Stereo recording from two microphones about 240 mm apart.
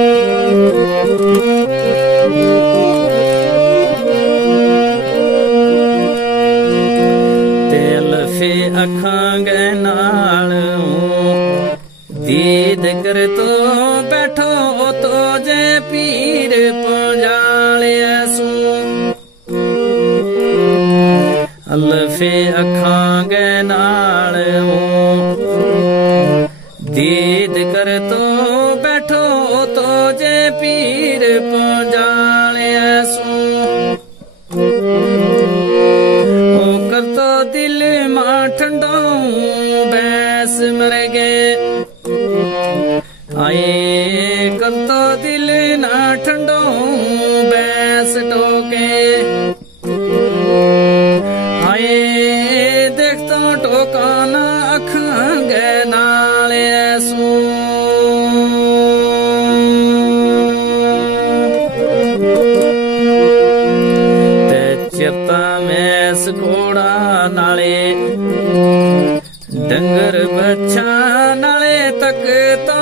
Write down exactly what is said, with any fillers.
लफे अखां गए नाल दीद कर तो बैठो तो जे पीर पंजालिया सू लफे अखां गए नाल दीद कर तो बैठो तो जे पीर पंजालिया सू तो दिल मां ठंडो बैस मर गए आए कर तो दिल ना ठंडो बैस टोके आए देख तो टोका ना अखां गए नाल ऐसू ते चिरता मैस घोड़ा नाले डंगर बच्चा नाले तक तो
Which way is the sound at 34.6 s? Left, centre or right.
Centre.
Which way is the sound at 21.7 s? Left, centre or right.
Right.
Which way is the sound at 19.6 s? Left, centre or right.
Centre.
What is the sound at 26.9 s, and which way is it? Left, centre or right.
Music, right.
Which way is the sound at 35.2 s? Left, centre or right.
Centre.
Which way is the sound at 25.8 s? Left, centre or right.
Right.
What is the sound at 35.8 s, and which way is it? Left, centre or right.
Music, right.